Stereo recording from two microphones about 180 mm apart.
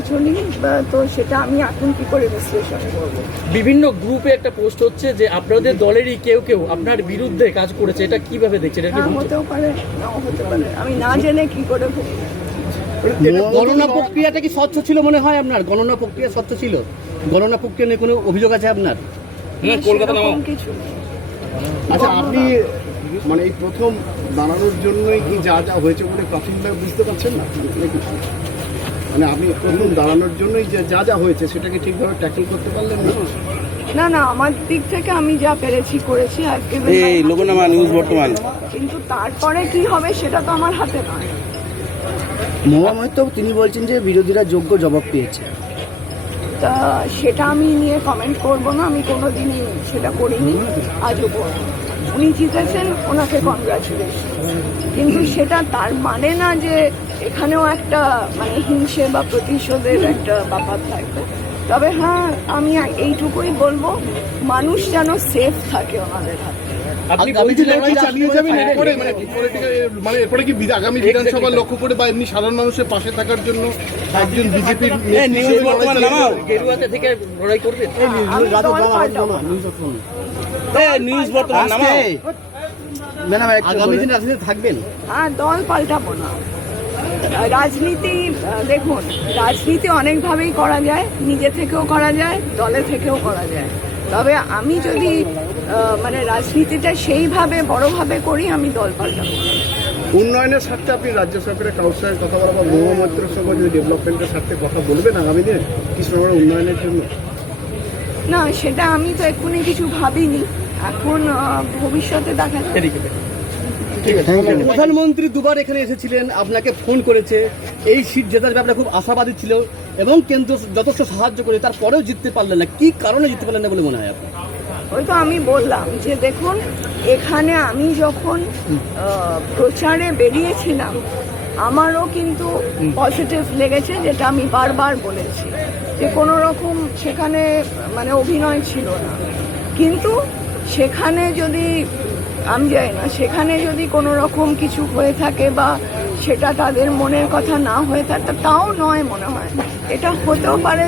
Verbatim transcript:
তো সেটা আমি এখন কি করে বিশ্লেষণ করব? বিভিন্ন গ্রুপে একটা পোস্ট হচ্ছে যে আপনাদের দলেরই কেউ কেউ আপনার বিরুদ্ধে কাজ করেছে, এটা কিভাবে দেখছেন? এটা হতেও পারে, নাও হতে পারে, আমি না জেনে কি করে। গণনা প্রক্রিয়াটা কি স্বচ্ছ ছিল মনে হয় আপনার? গণনা প্রক্রিয়া স্বচ্ছ ছিল? গণনা প্রক্রিয়া নিয়ে কোনো অভিযোগ আছে আপনার? কলকাতা কিছু। আচ্ছা, আপনি মানে এই প্রথম দাঁড়ানোর জন্যই কি যা যা হয়েছে বলে প্রাথমিকভাবে বুঝতে পারছেন না? মানে আপনি প্রথম দাঁড়ানোর জন্যই যে যা যা হয়েছে সেটাকে ঠিকভাবে ট্যাকল করতে পারলেন না? না না, আমার দিক থেকে আমি যা পেরেছি করেছি। এই লোকনামা নিউজ বর্তমান, কিন্তু তারপরে কি হবে সেটা তো আমার হাতে নয়। মহামহিত তিনি বলছেন যে বিরোধীরা যোগ্য জবাব পেয়েছে, তা সেটা আমি নিয়ে কমেন্ট করব না। আমি কোনোদিনই সেটা করিনি, আজও করব। উনি জিতেছেন, ওনাকে কনগ্রাচুলেশন, কিন্তু সেটা তার মানে না যে এখানেও একটা মানে হিংসে বা প্রতিশোধের একটা ব্যাপার থাকবে। তবে হ্যাঁ, আমি এইটুকুই বলবো, মানুষ যেন সেফ থাকে ওনাদের হাতে। মানে এরপরে কি আগামী বিধানসভা লক্ষ্য করে বা এমনি সাধারণ মানুষের পাশে থাকার জন্য একজন বিজেপির থেকে লড়াই করবে? আগামী দিনে রাজনীতি থাকবেন? হ্যাঁ, দল পাল্টাবো না। রাজনীতি দেখুন, রাজনীতি অনেকভাবেই করা যায়, নিজে থেকেও করা যায়, দলে থেকেও করা যায়। তবে আমি যদি মানে রাজনীতিটা সেইভাবে বড়ভাবে করি, আমি দল পাল্টাবো। উন্নয়নের স্বার্থে আপনি রাজ্য সরকারের কাউন্সিলের কথা বলা বা মহামন্ত্রীর সঙ্গে যদি ডেভেলপমেন্টের স্বার্থে কথা বলবেন আগামী দিনে কৃষ্ণনগরের উন্নয়নের জন্য? না, সেটা আমি তো এক্ষুনি কিছু ভাবিনি, এখন ভবিষ্যতে দেখা যাবে। প্রধানমন্ত্রী দুবার এখানে এসেছিলেন, আপনাকে ফোন করেছে, এই সিট জেতার ব্যাপারে খুব আশাবাদী ছিল এবং কেন্দ্র যথেষ্ট সাহায্য করে, তারপরেও জিততে পারলেন না। কি কারণে জিততে পারলেন না বলে মনে হয় আপনার? ওই তো আমি বললাম যে দেখুন, এখানে আমি যখন প্রচারে বেরিয়েছিলাম আমারও কিন্তু পজিটিভ লেগেছে, যেটা আমি বারবার বলেছি যে কোনো রকম সেখানে মানে অভিনয় ছিল না। কিন্তু সেখানে যদি আমি যাই না, সেখানে যদি কোনো রকম কিছু হয়ে থাকে বা সেটা তাদের মনের কথা না হয়ে থাকে, তাও নয় মনে হয়, এটা হতেও পারে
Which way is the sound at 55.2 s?
10° left (ahead or behind).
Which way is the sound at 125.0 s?
10° left (ahead or behind).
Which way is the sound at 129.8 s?
10° left (ahead or behind).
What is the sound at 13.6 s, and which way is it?
A man's voice, 55° right (ahead or behind).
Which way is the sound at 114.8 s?
45° right (ahead or behind).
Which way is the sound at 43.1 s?
30° left (ahead or behind).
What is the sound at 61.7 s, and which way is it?
Speech, 10° left (ahead or behind).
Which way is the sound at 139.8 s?
10° left (ahead or behind).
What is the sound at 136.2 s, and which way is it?
Speech, 10° left (ahead or behind).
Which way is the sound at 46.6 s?
5° left (ahead or behind).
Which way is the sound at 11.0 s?
Centre (ahead or behind).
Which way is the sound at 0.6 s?
15° left (ahead or behind).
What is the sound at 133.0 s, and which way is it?
Speech, 5° left (ahead or behind).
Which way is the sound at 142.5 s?
5° left (ahead or behind).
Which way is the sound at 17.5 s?
45° right (ahead or behind).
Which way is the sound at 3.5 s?
70° left (ahead or behind).